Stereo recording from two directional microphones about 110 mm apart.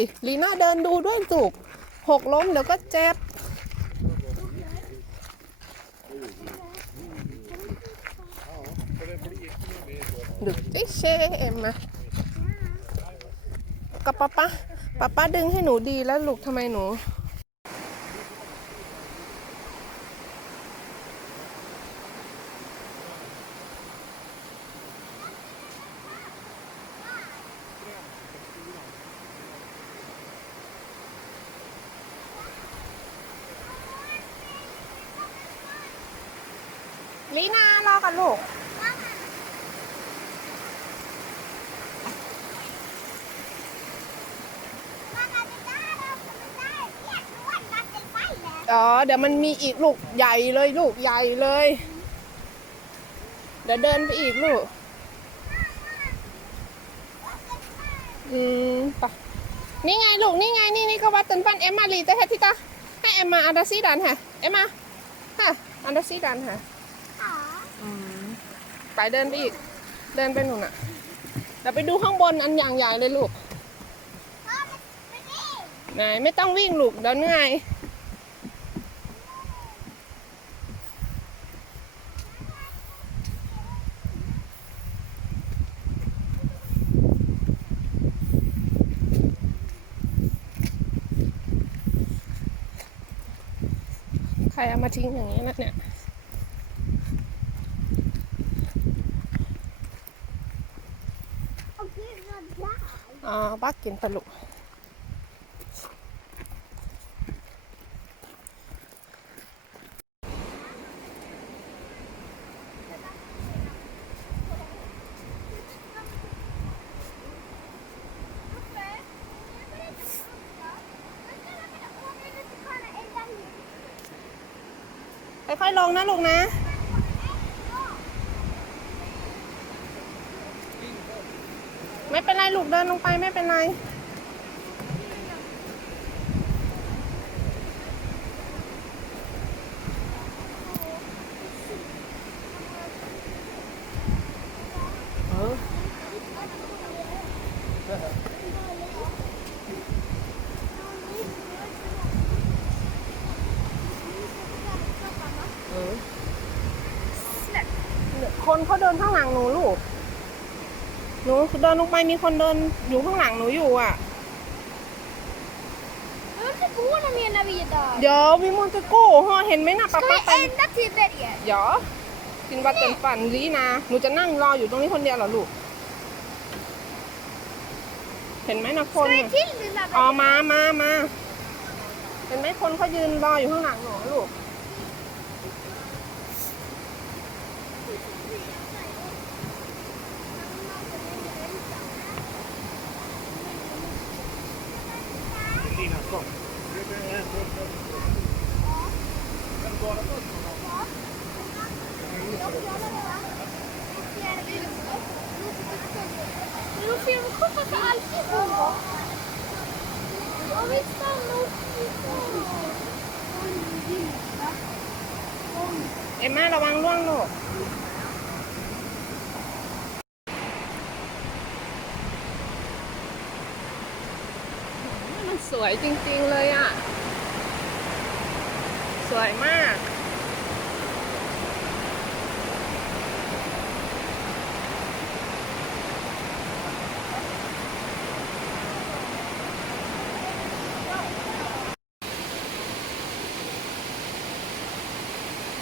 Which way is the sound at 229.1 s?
20° left (ahead or behind).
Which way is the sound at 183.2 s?
10° left (ahead or behind).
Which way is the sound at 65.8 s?
20° left (ahead or behind).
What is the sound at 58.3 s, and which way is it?
A child's voice, 45° left (ahead or behind).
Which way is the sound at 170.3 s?
25° right (ahead or behind).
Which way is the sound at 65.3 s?
35° left (ahead or behind).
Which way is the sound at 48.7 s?
45° left (ahead or behind).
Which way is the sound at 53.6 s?
35° left (ahead or behind).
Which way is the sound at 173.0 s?
5° right (ahead or behind).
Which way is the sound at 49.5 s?
35° left (ahead or behind).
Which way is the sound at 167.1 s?
50° right (ahead or behind).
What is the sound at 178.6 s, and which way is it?
Speech, centre (ahead or behind).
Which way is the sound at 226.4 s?
40° left (ahead or behind).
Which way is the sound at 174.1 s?
15° right (ahead or behind).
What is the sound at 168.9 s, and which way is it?
Speech, 15° right (ahead or behind).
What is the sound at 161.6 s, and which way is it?
Speech, 5° left (ahead or behind).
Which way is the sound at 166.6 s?
65° right (ahead or behind).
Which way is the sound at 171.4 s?
15° right (ahead or behind).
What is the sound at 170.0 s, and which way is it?
A child's voice, 40° right (ahead or behind).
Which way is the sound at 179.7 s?
5° left (ahead or behind).